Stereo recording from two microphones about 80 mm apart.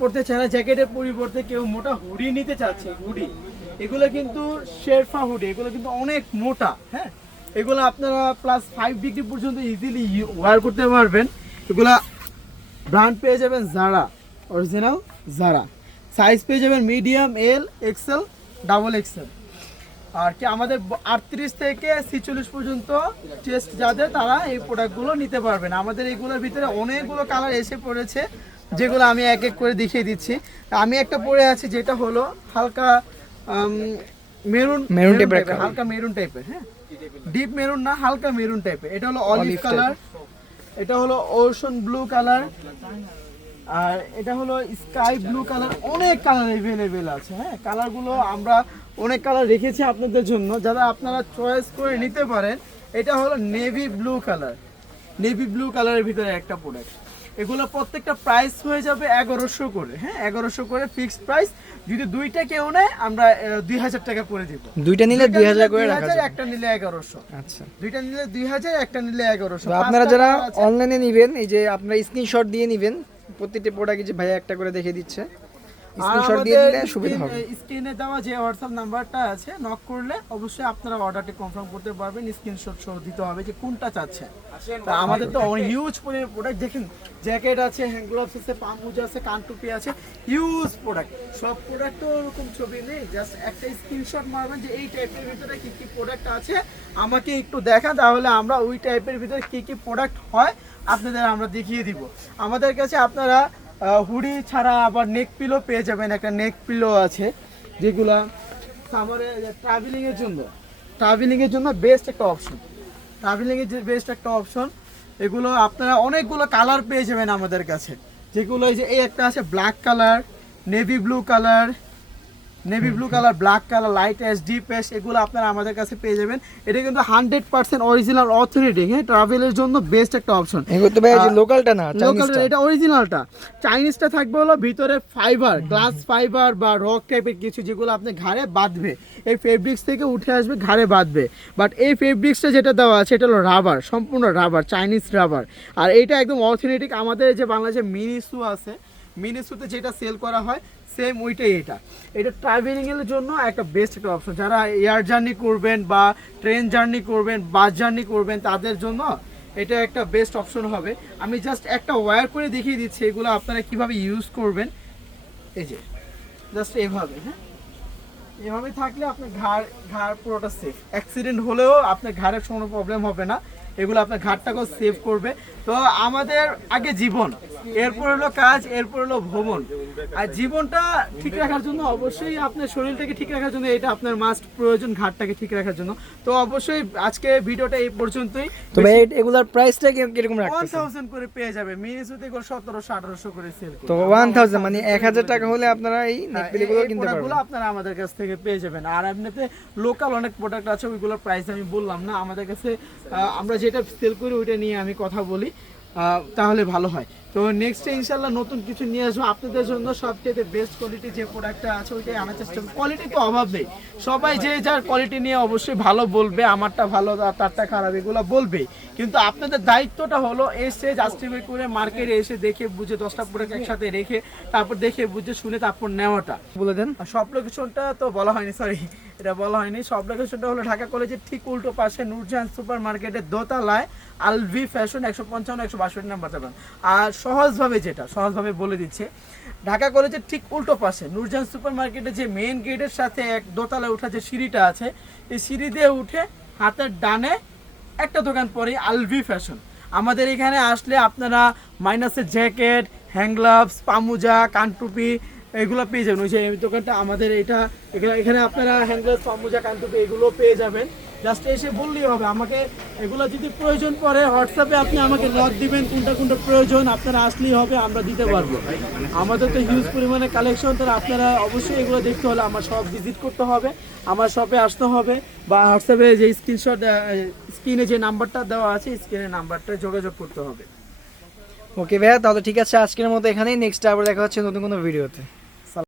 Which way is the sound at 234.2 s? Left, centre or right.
Centre.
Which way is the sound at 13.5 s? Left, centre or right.
Right.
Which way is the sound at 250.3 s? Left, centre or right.
Centre.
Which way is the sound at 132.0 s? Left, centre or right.
Right.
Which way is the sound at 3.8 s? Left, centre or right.
Centre.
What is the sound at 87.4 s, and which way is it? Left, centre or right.
Speech, right.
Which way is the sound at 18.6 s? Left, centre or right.
Right.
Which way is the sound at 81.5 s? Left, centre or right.
Right.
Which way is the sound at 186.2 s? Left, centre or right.
Centre.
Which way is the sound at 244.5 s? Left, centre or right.
Centre.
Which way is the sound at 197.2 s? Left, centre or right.
Centre.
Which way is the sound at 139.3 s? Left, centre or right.
Right.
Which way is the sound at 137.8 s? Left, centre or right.
Right.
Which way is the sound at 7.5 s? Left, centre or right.
Centre.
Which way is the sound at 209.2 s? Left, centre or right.
Centre.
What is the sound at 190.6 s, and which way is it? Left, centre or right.
Speech, centre.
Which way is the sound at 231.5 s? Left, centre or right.
Centre.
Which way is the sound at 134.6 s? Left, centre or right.
Right.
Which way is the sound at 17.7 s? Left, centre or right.
Right.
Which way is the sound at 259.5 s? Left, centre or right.
Right.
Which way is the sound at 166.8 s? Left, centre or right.
Centre.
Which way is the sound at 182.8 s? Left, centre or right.
Centre.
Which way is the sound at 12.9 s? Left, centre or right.
Right.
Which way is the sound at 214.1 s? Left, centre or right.
Centre.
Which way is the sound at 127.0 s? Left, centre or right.
Right.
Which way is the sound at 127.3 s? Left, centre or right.
Right.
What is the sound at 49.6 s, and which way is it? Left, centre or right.
Speech, right.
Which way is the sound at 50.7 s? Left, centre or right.
Centre.